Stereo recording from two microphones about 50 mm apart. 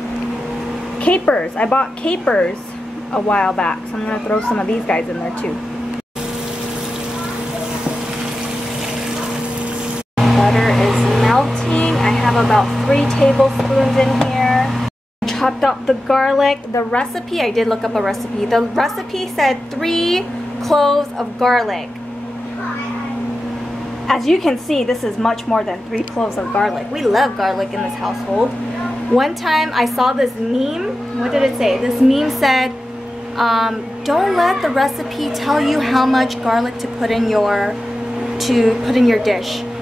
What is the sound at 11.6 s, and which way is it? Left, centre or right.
A woman's voice, centre.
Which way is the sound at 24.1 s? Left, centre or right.
Centre.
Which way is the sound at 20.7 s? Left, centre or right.
Centre.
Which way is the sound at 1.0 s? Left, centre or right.
Left.